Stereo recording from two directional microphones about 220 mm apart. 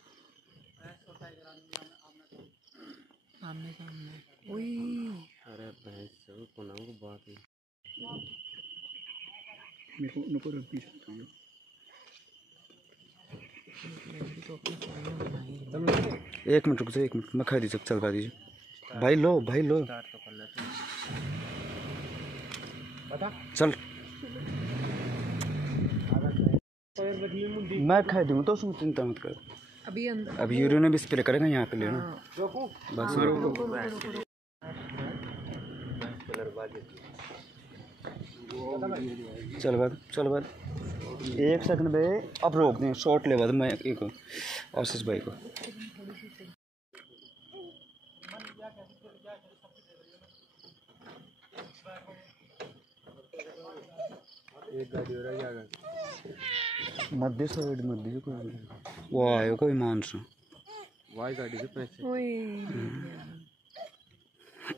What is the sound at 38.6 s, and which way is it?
A man's voice, 20° right (ahead or behind).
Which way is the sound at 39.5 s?
5° left (ahead or behind).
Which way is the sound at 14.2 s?
45° right (ahead or behind).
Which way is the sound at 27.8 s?
Centre (ahead or behind).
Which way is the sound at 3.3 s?
25° right (ahead or behind).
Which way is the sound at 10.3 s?
45° right (ahead or behind).